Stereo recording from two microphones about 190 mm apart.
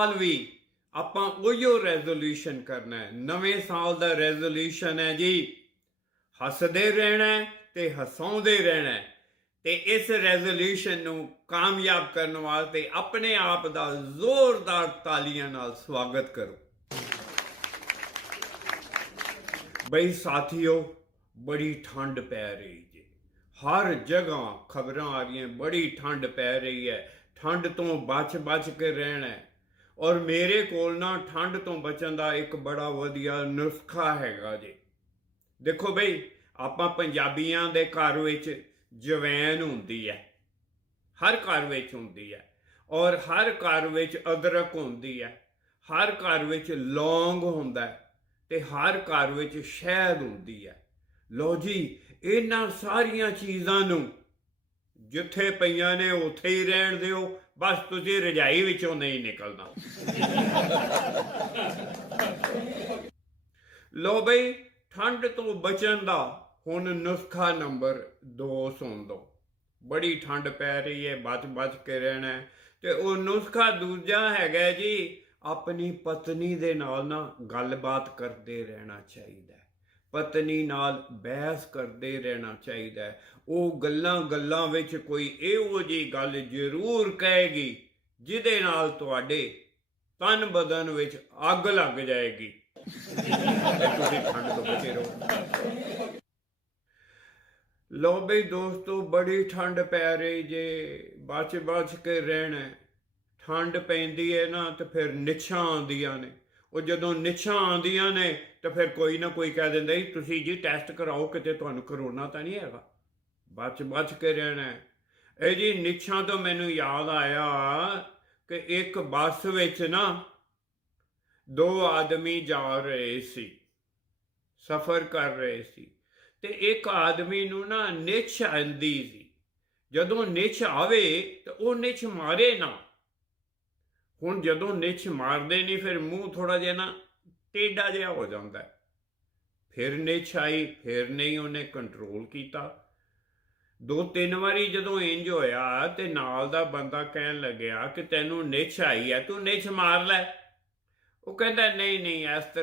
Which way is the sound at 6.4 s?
5° right (ahead or behind).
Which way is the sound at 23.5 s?
5° right (ahead or behind).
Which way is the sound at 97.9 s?
5° right (ahead or behind).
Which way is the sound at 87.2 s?
5° right (ahead or behind).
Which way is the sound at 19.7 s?
5° right (ahead or behind).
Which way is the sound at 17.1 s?
50° right (ahead or behind).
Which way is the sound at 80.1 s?
5° right (ahead or behind).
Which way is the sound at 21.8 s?
5° right (ahead or behind).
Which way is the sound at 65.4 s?
5° right (ahead or behind).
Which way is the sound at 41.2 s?
5° right (ahead or behind).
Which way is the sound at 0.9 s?
5° right (ahead or behind).